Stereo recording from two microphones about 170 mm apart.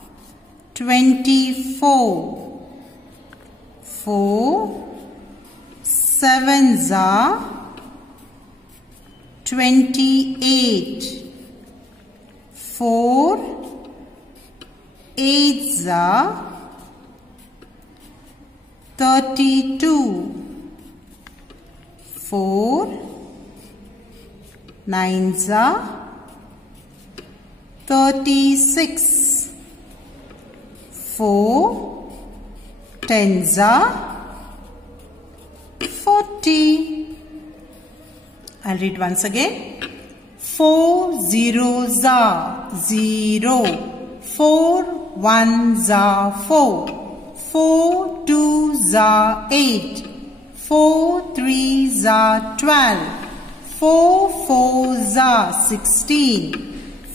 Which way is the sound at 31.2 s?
Centre (ahead or behind).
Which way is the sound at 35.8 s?
20° left (ahead or behind).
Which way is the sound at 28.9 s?
Centre (ahead or behind).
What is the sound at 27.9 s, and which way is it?
A woman's voice, 20° left (ahead or behind).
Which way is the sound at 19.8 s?
20° left (ahead or behind).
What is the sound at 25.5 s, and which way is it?
A woman's voice, 20° left (ahead or behind).